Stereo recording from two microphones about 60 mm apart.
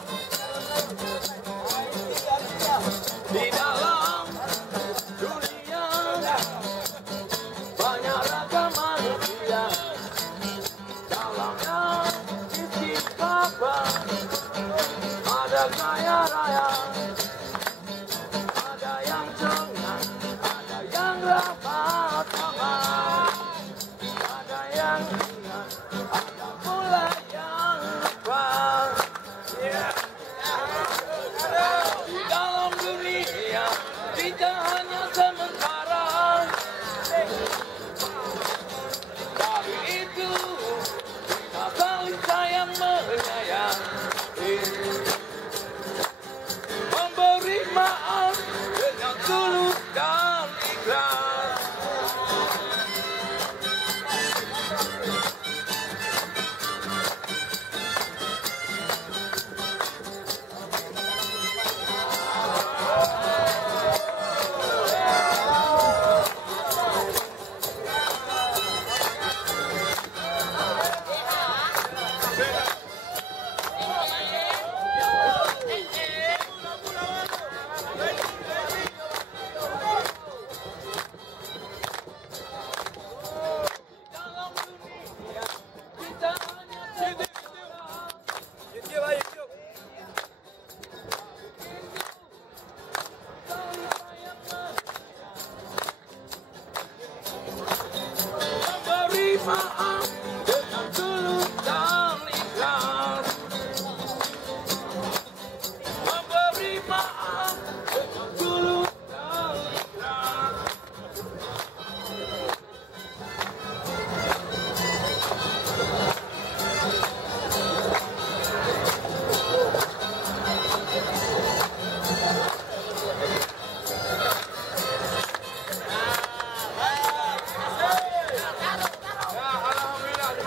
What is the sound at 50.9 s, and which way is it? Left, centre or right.
Music, left.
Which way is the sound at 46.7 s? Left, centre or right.
Centre.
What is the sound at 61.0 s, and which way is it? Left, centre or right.
Bagpipes, centre.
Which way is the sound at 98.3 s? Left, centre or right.
Centre.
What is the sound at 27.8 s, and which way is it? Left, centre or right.
Music, centre.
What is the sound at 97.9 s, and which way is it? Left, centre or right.
Music, right.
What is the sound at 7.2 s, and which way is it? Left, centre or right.
Music, centre.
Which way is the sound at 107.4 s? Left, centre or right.
Centre.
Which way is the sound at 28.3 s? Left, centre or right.
Left.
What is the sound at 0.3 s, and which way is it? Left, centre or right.
Music, centre.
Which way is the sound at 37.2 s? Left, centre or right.
Centre.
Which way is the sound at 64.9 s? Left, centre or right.
Centre.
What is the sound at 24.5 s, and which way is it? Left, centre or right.
Music, centre.